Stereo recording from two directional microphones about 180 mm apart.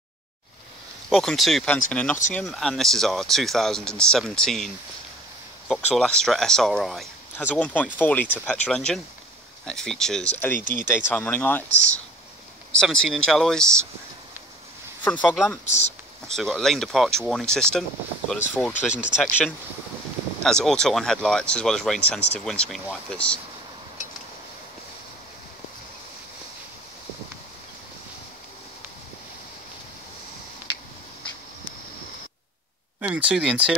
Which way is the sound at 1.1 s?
Centre (ahead or behind).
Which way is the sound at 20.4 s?
5° left (ahead or behind).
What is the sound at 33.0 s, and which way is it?
Speech, 10° right (ahead or behind).